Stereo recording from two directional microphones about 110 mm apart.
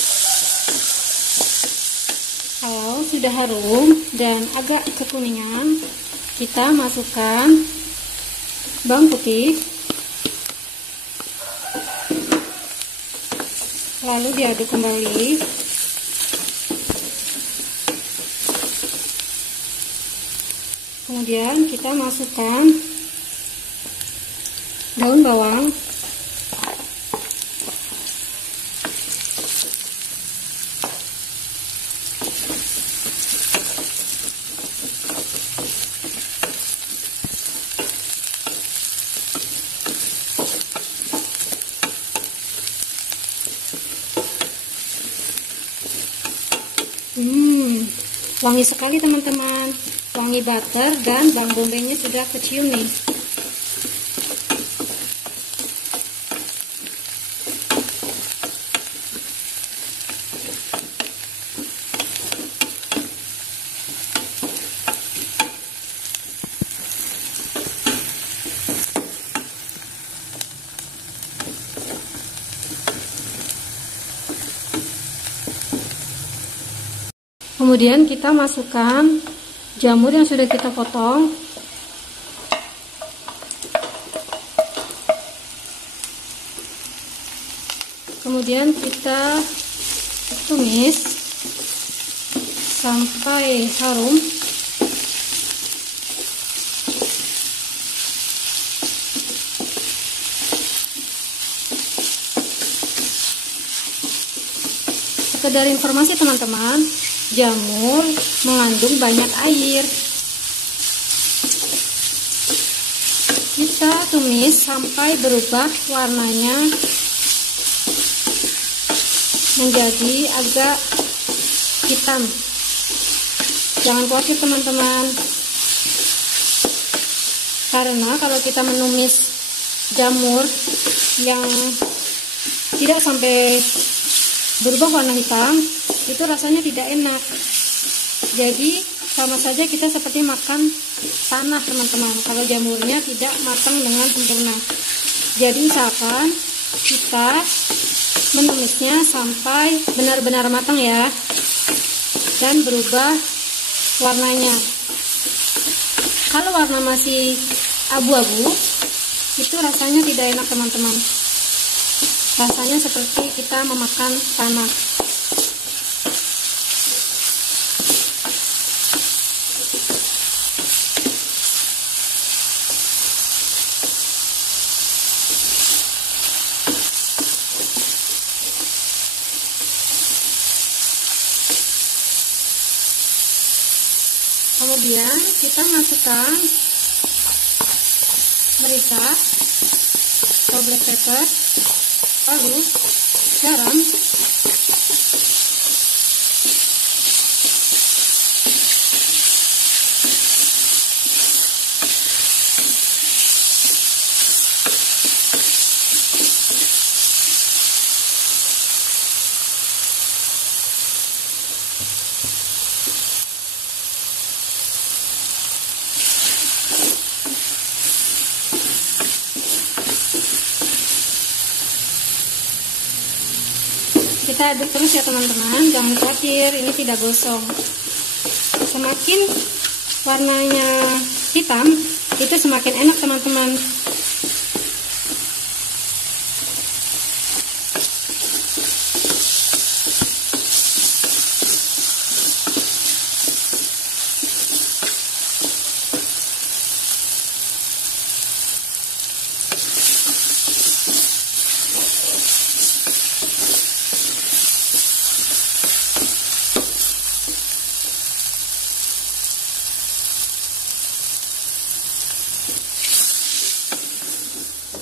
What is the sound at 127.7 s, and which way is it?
Frying, 50° left (ahead or behind).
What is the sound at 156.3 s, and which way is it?
Frying, 40° left (ahead or behind).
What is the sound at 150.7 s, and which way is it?
Frying, 60° left (ahead or behind).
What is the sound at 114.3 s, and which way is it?
Frying, 45° left (ahead or behind).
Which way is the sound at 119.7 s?
45° left (ahead or behind).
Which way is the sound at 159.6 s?
40° left (ahead or behind).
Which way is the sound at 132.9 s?
60° left (ahead or behind).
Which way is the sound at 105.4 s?
35° left (ahead or behind).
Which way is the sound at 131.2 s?
50° left (ahead or behind).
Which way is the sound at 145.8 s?
40° left (ahead or behind).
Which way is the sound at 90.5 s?
25° left (ahead or behind).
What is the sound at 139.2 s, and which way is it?
Stir, 50° left (ahead or behind).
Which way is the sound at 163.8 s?
25° left (ahead or behind).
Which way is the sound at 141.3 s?
40° left (ahead or behind).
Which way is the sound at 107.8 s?
35° left (ahead or behind).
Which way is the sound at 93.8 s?
35° left (ahead or behind).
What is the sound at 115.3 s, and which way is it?
Frying, 30° left (ahead or behind).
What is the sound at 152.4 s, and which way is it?
Stir, 45° left (ahead or behind).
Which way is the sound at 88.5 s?
45° left (ahead or behind).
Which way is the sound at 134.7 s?
40° left (ahead or behind).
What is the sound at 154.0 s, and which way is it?
Sizzle, 30° left (ahead or behind).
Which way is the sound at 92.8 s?
50° left (ahead or behind).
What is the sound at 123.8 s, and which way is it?
Frying, 45° left (ahead or behind).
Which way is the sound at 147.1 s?
55° left (ahead or behind).